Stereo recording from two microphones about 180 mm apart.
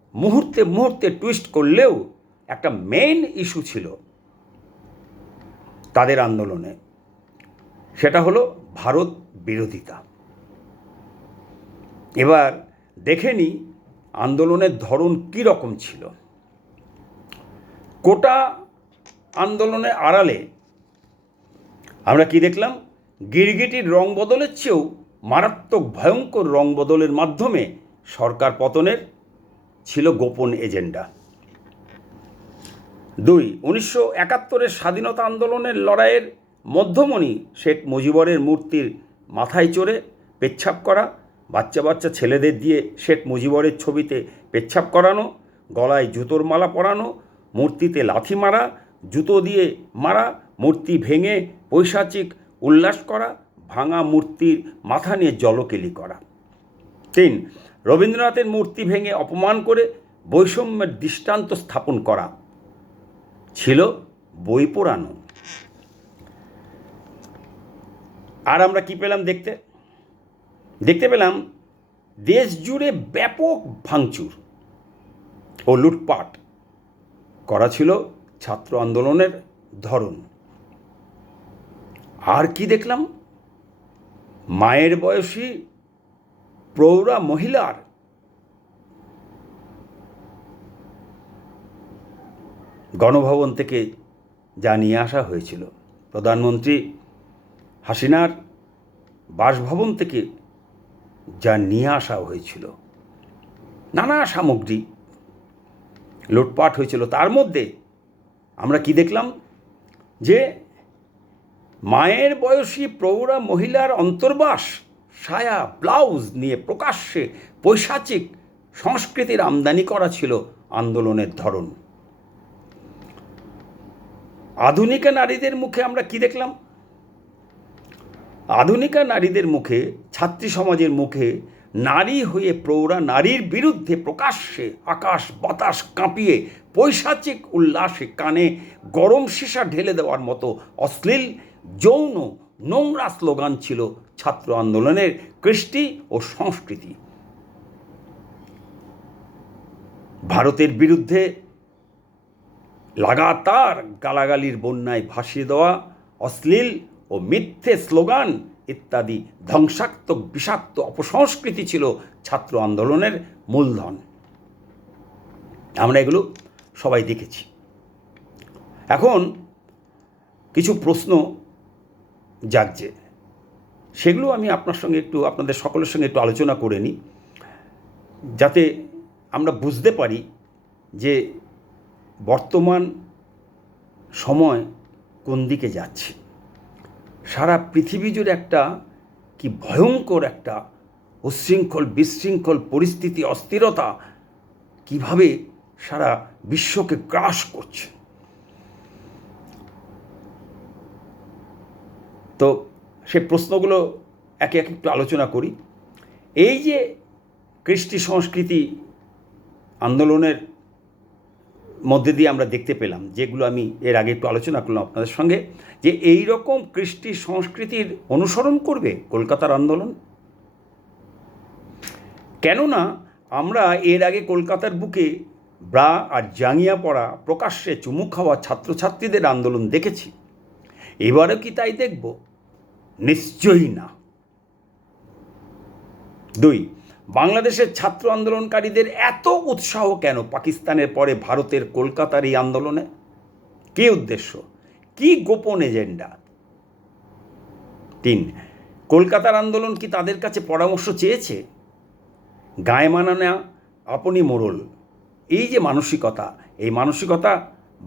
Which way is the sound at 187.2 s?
15° right (ahead or behind).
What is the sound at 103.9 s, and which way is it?
Speech, 15° right (ahead or behind).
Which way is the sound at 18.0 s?
10° right (ahead or behind).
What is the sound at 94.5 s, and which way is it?
Speech, 10° right (ahead or behind).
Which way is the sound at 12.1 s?
10° right (ahead or behind).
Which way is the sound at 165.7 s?
15° right (ahead or behind).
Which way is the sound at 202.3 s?
15° right (ahead or behind).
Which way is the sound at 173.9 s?
15° right (ahead or behind).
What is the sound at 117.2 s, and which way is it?
A man's voice, 10° right (ahead or behind).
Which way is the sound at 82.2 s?
15° right (ahead or behind).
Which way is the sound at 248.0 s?
15° right (ahead or behind).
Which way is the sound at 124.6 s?
15° right (ahead or behind).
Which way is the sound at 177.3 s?
15° right (ahead or behind).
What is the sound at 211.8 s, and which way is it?
Speech, 15° right (ahead or behind).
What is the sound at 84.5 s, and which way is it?
Speech, 15° right (ahead or behind).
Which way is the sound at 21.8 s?
15° right (ahead or behind).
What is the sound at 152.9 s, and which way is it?
Speech, 10° right (ahead or behind).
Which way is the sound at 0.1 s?
15° right (ahead or behind).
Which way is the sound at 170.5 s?
15° right (ahead or behind).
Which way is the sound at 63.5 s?
10° right (ahead or behind).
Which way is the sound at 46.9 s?
10° right (ahead or behind).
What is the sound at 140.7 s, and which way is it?
Speech, 15° right (ahead or behind).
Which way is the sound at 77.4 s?
15° right (ahead or behind).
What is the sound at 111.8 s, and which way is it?
Speech, 15° right (ahead or behind).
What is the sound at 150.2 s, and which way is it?
Speech, 15° right (ahead or behind).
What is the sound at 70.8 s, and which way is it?
Speech, 15° right (ahead or behind).